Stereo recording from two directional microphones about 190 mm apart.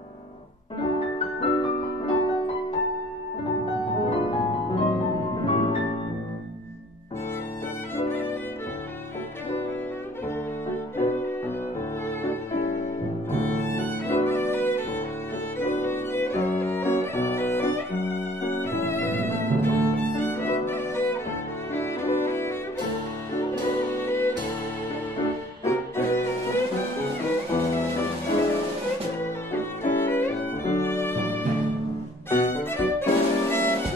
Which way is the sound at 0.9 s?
30° left (ahead or behind).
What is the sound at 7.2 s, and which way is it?
Violin, 10° left (ahead or behind).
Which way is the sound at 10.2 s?
10° left (ahead or behind).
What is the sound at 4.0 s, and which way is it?
Music, 25° left (ahead or behind).